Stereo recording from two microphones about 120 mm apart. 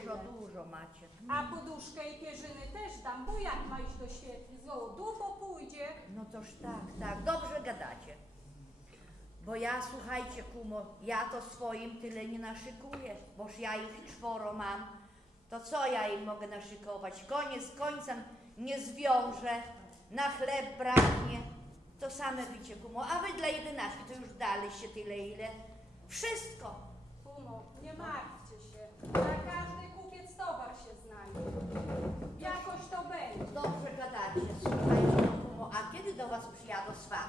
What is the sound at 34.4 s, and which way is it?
Drawer open or close, 5° left (ahead or behind).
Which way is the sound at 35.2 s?
10° left (ahead or behind).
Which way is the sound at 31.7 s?
10° left (ahead or behind).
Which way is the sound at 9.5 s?
5° right (ahead or behind).